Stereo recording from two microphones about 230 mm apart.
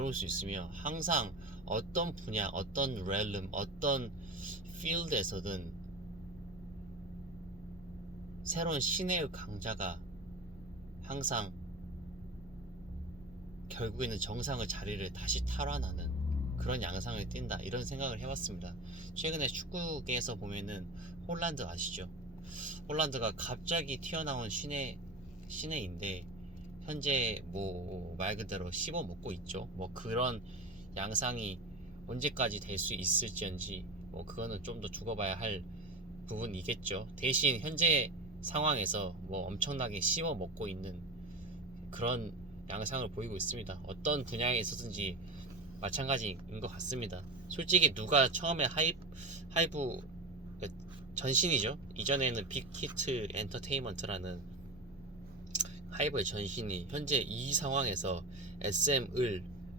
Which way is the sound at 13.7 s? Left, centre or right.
Right.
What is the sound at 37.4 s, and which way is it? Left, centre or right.
Speech, right.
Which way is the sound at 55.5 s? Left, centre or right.
Right.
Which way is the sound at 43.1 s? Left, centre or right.
Right.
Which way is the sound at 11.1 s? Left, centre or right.
Right.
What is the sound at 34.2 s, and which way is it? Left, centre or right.
Speech, right.